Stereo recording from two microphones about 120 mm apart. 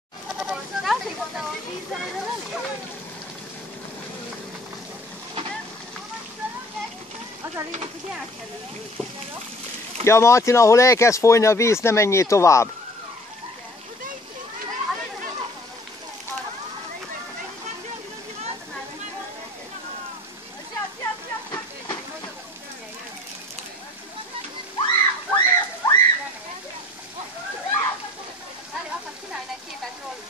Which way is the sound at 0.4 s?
10° right (ahead or behind).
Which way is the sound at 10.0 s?
25° left (ahead or behind).